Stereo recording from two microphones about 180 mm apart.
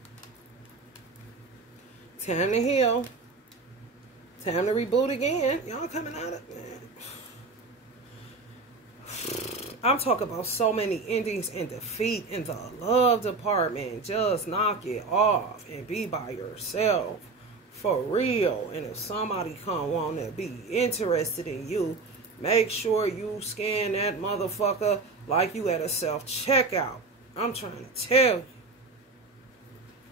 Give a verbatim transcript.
Time to heal. Time to reboot again. Y'all coming out of, man. I'm talking about so many endings and defeat in the love department. Just knock it off and be by yourself. For real. And if somebody come want to be interested in you, make sure you scan that motherfucker like you at a self-checkout. I'm trying to tell you.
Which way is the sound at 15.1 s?
35° left (ahead or behind).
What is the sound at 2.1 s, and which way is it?
A woman's voice, 40° left (ahead or behind).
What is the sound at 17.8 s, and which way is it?
A man's voice, 35° left (ahead or behind).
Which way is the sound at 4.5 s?
40° left (ahead or behind).